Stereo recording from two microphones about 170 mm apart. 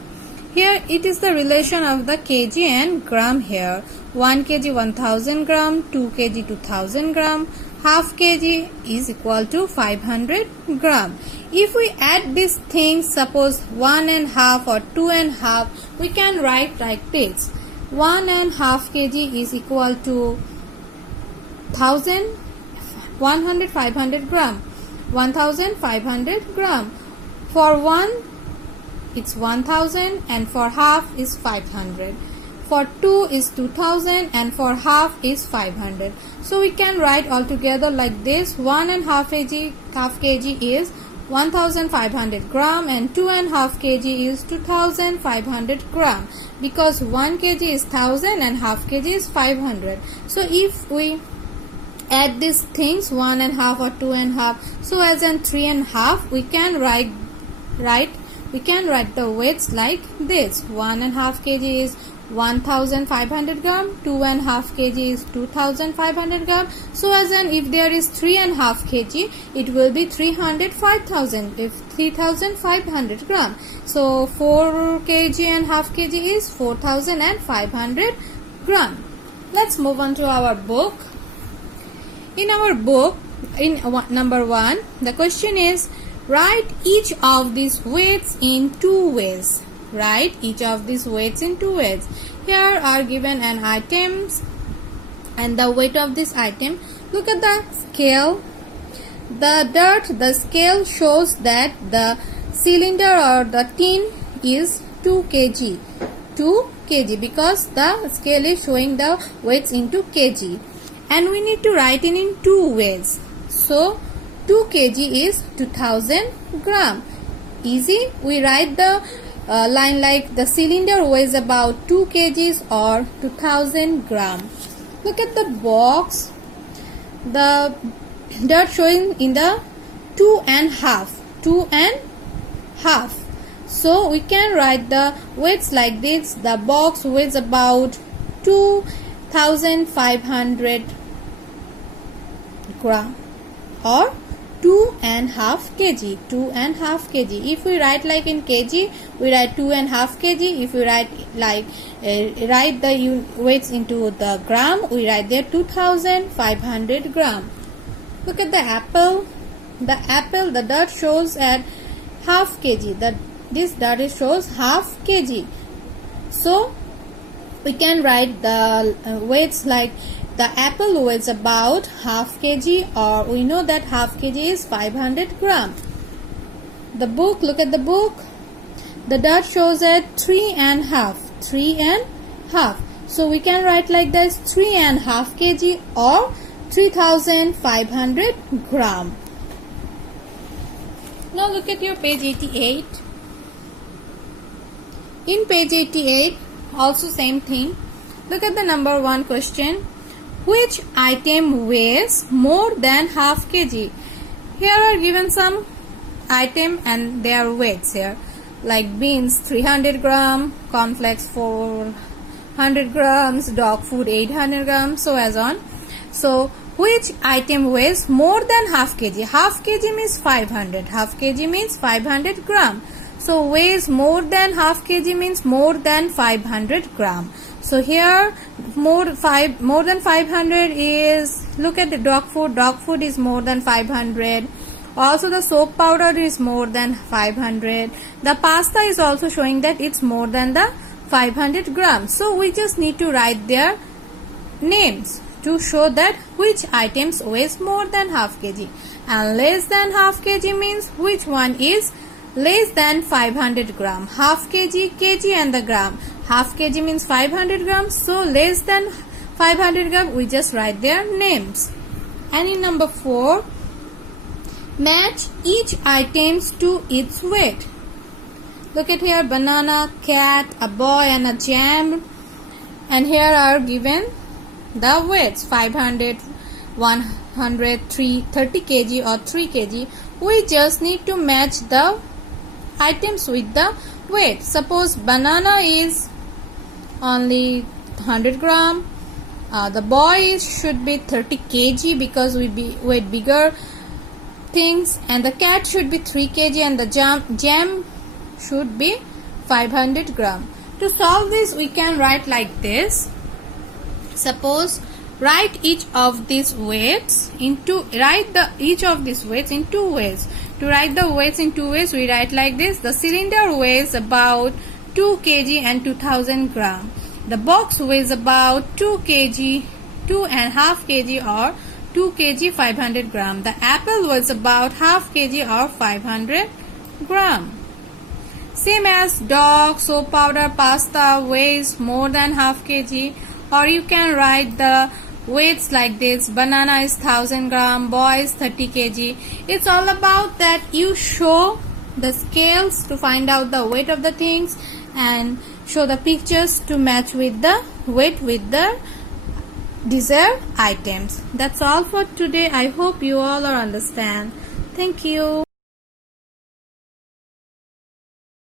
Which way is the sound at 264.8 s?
20° right (ahead or behind).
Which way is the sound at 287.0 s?
25° right (ahead or behind).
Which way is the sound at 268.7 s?
20° right (ahead or behind).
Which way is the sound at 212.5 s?
15° right (ahead or behind).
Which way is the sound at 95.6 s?
25° right (ahead or behind).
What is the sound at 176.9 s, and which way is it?
A woman's voice, 25° right (ahead or behind).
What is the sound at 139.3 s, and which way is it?
A woman's voice, 20° right (ahead or behind).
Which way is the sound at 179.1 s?
20° right (ahead or behind).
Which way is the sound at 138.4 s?
15° right (ahead or behind).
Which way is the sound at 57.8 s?
20° right (ahead or behind).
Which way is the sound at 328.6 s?
15° right (ahead or behind).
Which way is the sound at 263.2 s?
20° right (ahead or behind).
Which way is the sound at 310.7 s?
10° right (ahead or behind).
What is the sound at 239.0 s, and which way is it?
A woman's voice, 10° right (ahead or behind).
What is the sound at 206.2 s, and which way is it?
A woman's voice, 20° right (ahead or behind).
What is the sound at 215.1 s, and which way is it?
A woman's voice, 20° right (ahead or behind).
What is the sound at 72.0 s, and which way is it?
Speech, 25° right (ahead or behind).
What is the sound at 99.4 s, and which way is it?
A woman's voice, 25° right (ahead or behind).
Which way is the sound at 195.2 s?
20° right (ahead or behind).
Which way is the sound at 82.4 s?
25° right (ahead or behind).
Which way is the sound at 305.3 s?
5° right (ahead or behind).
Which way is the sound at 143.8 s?
20° right (ahead or behind).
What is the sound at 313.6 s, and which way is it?
A woman's voice, 10° right (ahead or behind).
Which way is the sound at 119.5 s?
25° right (ahead or behind).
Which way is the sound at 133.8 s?
20° right (ahead or behind).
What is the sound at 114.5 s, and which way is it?
A woman's voice, 25° right (ahead or behind).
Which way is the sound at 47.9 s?
20° right (ahead or behind).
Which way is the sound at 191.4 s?
30° right (ahead or behind).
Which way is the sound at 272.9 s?
25° right (ahead or behind).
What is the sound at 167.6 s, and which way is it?
A woman's voice, 20° right (ahead or behind).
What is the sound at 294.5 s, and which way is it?
A woman's voice, 25° right (ahead or behind).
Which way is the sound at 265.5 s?
15° right (ahead or behind).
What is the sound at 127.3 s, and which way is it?
A woman's voice, 20° right (ahead or behind).